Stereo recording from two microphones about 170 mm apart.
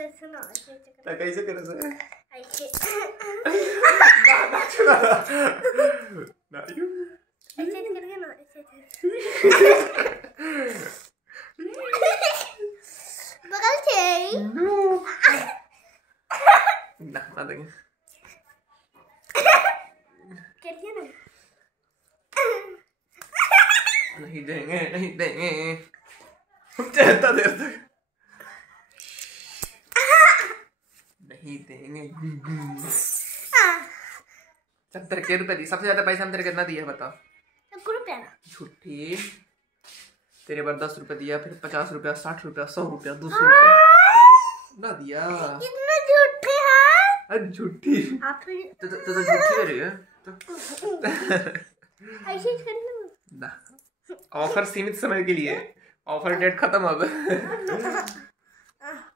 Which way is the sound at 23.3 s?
5° left (ahead or behind).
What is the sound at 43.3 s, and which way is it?
Cat, 25° left (ahead or behind).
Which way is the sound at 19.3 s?
15° left (ahead or behind).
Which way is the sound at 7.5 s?
15° left (ahead or behind).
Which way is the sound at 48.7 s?
5° right (ahead or behind).